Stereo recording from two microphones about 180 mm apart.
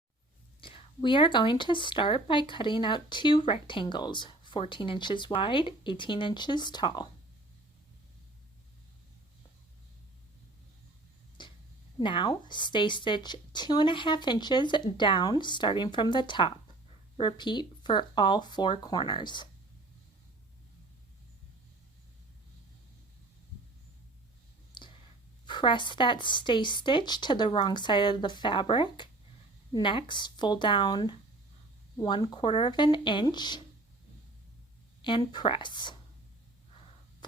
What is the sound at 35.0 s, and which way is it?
A woman's voice, 25° left (ahead or behind).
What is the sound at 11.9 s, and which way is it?
Speech, 25° left (ahead or behind).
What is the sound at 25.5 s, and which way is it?
A woman's voice, 25° left (ahead or behind).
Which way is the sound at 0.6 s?
30° left (ahead or behind).